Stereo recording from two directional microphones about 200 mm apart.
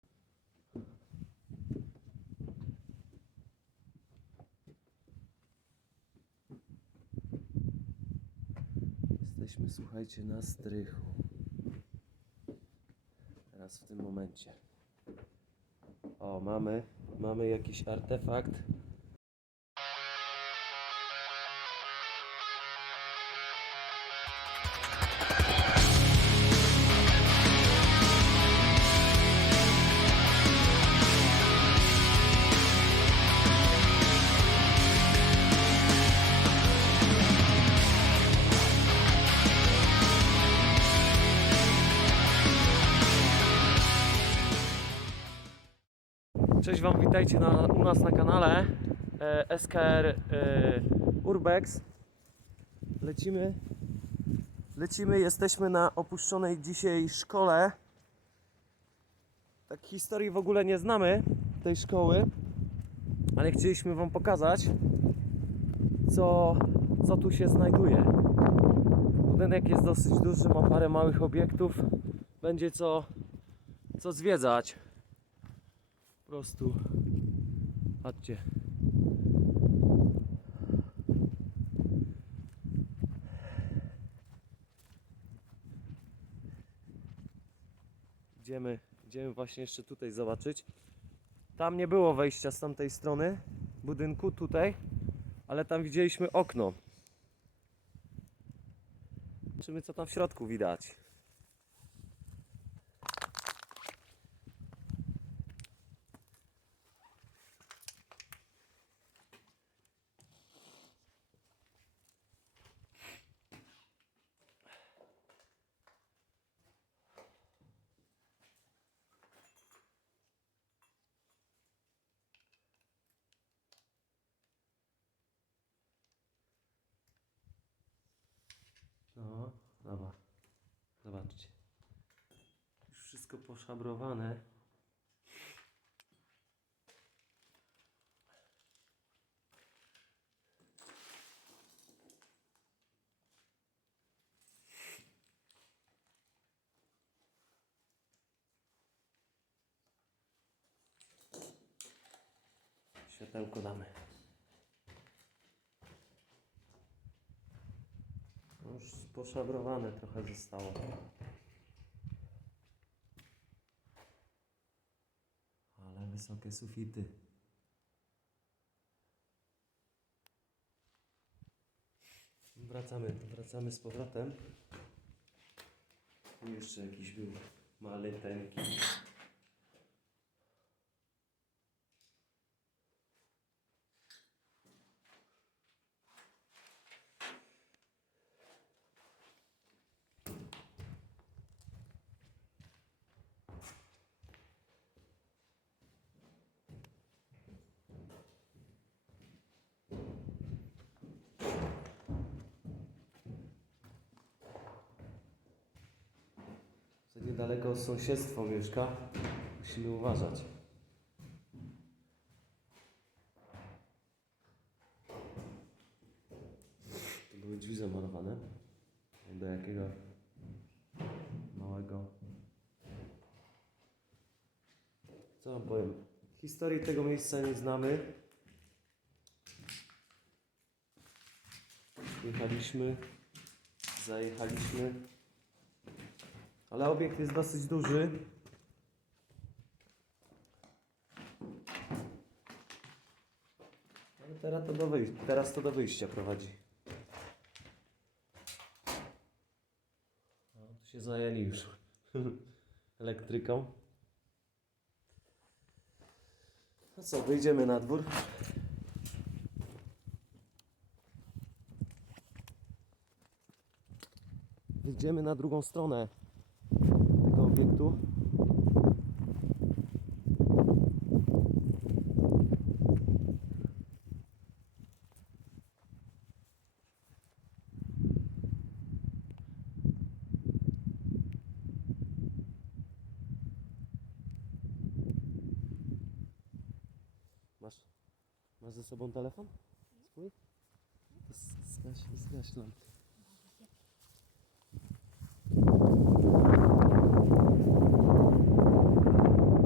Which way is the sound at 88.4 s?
10° right (ahead or behind).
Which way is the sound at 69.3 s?
10° right (ahead or behind).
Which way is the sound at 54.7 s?
15° right (ahead or behind).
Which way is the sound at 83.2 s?
15° right (ahead or behind).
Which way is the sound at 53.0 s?
20° right (ahead or behind).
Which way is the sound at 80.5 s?
15° right (ahead or behind).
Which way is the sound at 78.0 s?
10° right (ahead or behind).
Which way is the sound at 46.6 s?
Centre (ahead or behind).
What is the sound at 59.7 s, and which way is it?
Speech, 20° right (ahead or behind).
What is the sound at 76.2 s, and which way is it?
Speech, 5° right (ahead or behind).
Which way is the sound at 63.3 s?
10° right (ahead or behind).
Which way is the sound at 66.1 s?
15° right (ahead or behind).